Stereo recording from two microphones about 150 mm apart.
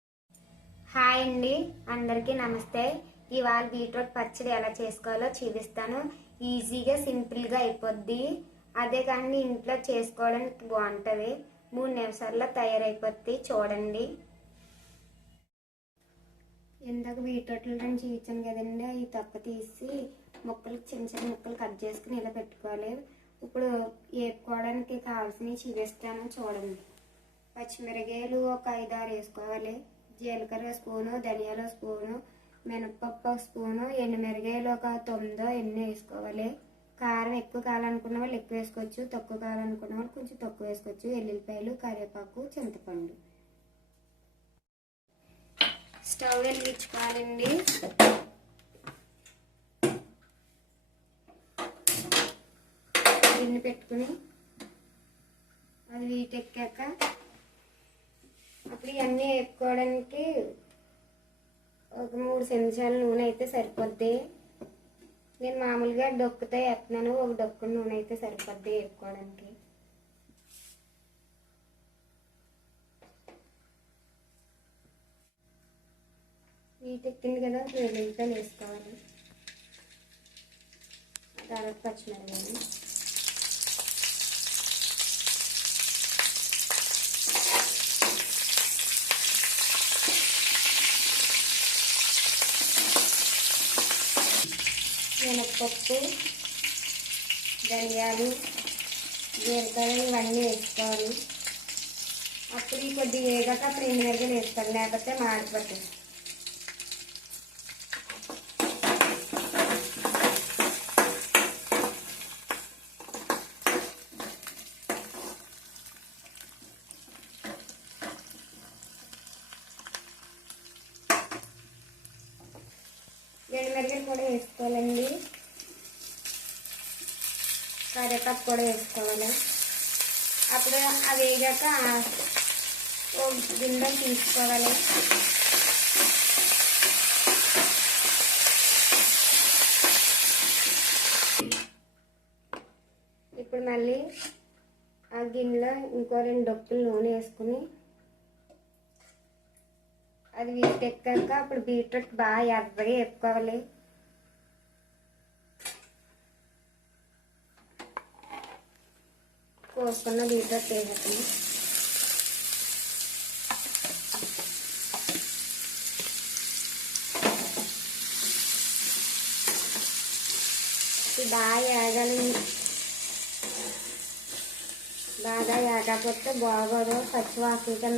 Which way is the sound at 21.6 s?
40° right (ahead or behind).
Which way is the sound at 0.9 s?
15° left (ahead or behind).